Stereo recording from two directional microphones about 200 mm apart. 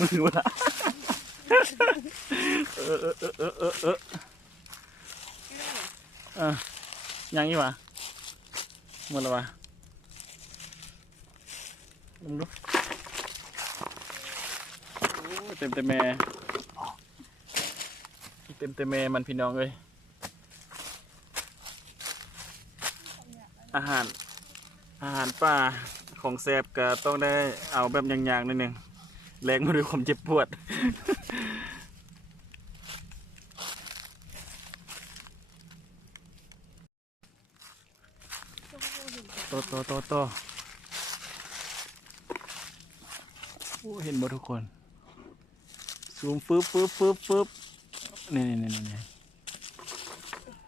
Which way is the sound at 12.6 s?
Centre (ahead or behind).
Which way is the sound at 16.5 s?
5° right (ahead or behind).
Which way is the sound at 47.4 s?
20° left (ahead or behind).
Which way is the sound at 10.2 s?
30° left (ahead or behind).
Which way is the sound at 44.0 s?
15° left (ahead or behind).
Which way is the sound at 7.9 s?
25° left (ahead or behind).